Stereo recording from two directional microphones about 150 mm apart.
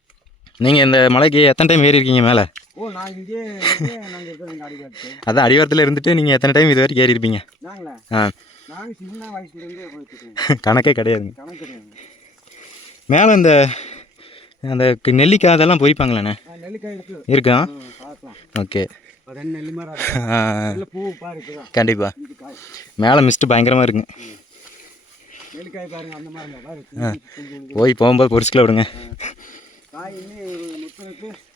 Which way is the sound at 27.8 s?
30° left (ahead or behind).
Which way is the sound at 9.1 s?
15° left (ahead or behind).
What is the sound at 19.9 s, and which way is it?
Speech, 15° left (ahead or behind).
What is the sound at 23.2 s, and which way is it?
Speech, 50° left (ahead or behind).